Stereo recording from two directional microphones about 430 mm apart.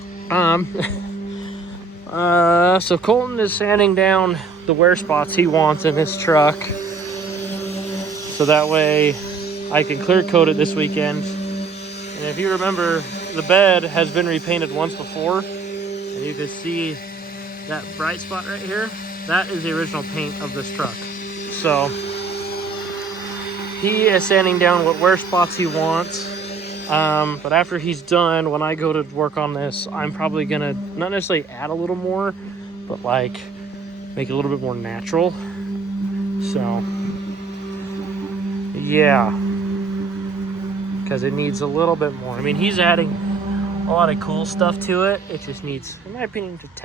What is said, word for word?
Um, uh, so Colton is sanding down the wear spots he wants in his truck, so that way I can clear coat it this weekend. And if you remember, the bed has been repainted once before, and you can see that bright spot right here. That is the original paint of this truck. So he is sanding down what wear spots he wants. Um, but after he's done, when I go to work on this, I'm probably gonna not necessarily add a little more, but like make it a little bit more natural. So yeah, because it needs a little bit more. I mean, he's adding a lot of cool stuff to it. It just needs, in my opinion, to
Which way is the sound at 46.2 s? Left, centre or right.
Centre.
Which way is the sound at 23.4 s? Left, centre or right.
Left.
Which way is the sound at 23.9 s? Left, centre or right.
Centre.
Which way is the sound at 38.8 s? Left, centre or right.
Centre.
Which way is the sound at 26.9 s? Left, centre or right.
Centre.